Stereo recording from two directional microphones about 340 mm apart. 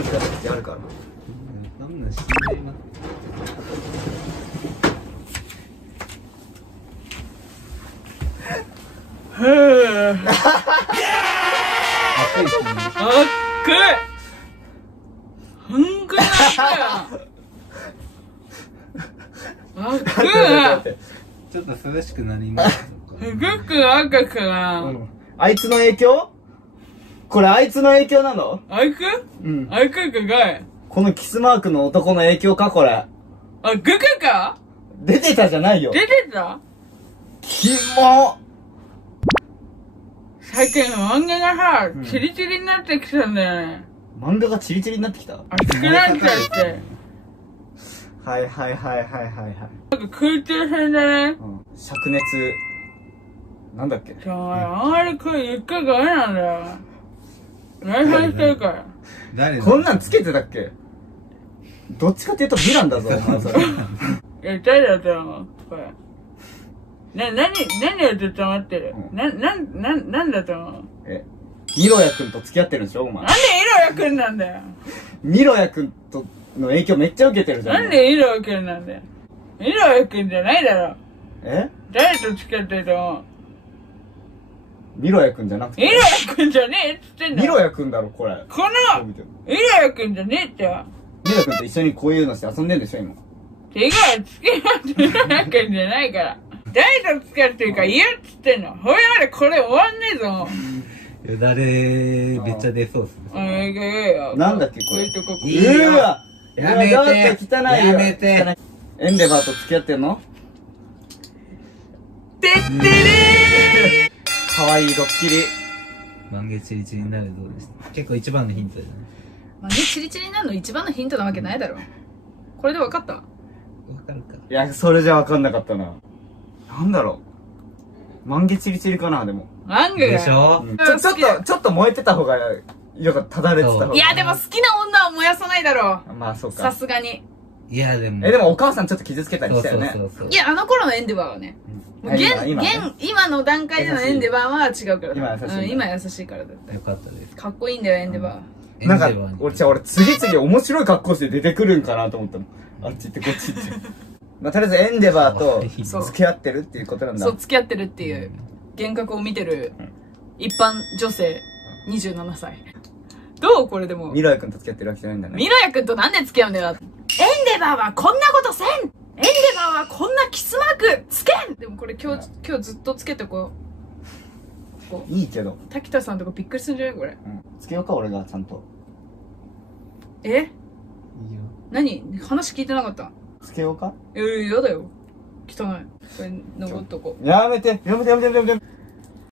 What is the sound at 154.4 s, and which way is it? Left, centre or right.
A woman's voice, centre.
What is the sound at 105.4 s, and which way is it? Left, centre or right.
Speech, right.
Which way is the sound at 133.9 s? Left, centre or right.
Centre.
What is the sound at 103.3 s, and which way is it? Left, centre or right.
A woman's voice, centre.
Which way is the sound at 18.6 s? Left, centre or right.
Centre.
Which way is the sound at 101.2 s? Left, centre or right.
Right.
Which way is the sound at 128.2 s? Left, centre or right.
Centre.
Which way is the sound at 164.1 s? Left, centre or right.
Centre.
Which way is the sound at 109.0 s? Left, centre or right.
Centre.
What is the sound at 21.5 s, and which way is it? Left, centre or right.
Speech, right.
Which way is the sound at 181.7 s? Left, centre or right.
Centre.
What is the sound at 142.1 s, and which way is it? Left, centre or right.
A woman's voice, centre.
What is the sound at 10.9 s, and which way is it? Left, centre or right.
Music, centre.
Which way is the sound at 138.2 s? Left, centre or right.
Centre.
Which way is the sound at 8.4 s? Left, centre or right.
Centre.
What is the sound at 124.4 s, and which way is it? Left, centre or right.
Speech, centre.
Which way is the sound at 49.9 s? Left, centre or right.
Centre.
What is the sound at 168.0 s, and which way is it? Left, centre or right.
Speech, centre.